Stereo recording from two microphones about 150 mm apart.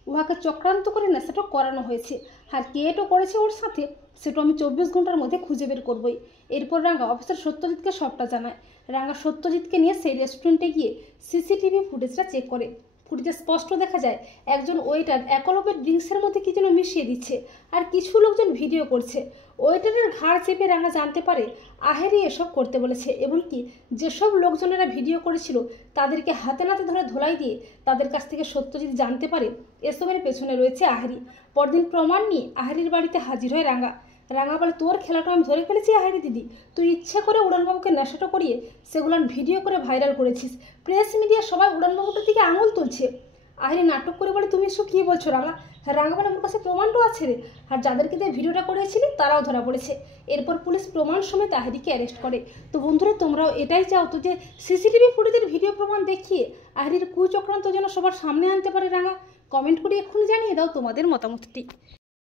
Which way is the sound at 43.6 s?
45° left (ahead or behind).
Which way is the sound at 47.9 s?
30° left (ahead or behind).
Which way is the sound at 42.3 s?
40° left (ahead or behind).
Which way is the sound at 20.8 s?
55° left (ahead or behind).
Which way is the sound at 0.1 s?
45° left (ahead or behind).